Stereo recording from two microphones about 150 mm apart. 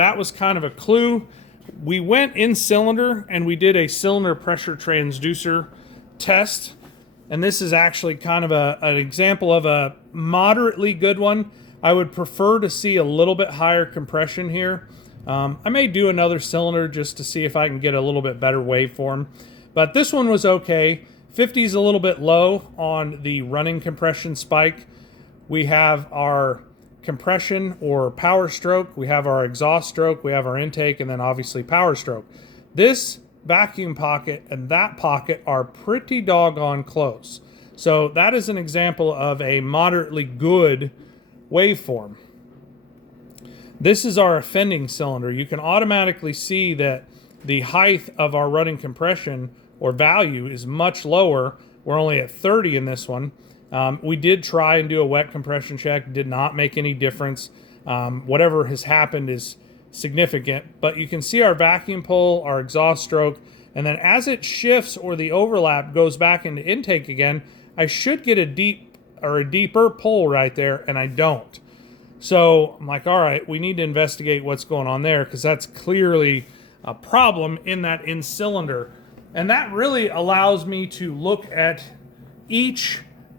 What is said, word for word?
That was kind of a clue. We went in cylinder and we did a cylinder pressure transducer test. And this is actually kind of a, an example of a moderately good one. I would prefer to see a little bit higher compression here. Um, I may do another cylinder just to see if I can get a little bit better waveform. But this one was okay. fifty is a little bit low on the running compression spike. We have our compression or power stroke, we have our exhaust stroke, we have our intake, and then obviously power stroke. This vacuum pocket and that pocket are pretty doggone close. So that is an example of a moderately good waveform. This is our offending cylinder. You can automatically see that the height of our running compression or value is much lower. We're only at thirty in this one. Um, we did try and do a wet compression check, did not make any difference. Um, whatever has happened is significant, but you can see our vacuum pull, our exhaust stroke, and then as it shifts or the overlap goes back into intake again, I should get a deep or a deeper pull right there, and I don't. So I'm like, all right, we need to investigate what's going on there because that's clearly a problem in that in cylinder. And that really allows me to look at each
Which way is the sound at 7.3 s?
25° left (ahead or behind).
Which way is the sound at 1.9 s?
50° left (ahead or behind).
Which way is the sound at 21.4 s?
35° left (ahead or behind).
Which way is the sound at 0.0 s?
40° left (ahead or behind).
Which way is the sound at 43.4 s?
35° left (ahead or behind).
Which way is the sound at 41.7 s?
30° left (ahead or behind).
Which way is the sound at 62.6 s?
35° left (ahead or behind).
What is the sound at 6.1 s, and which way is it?
Speech, 35° left (ahead or behind).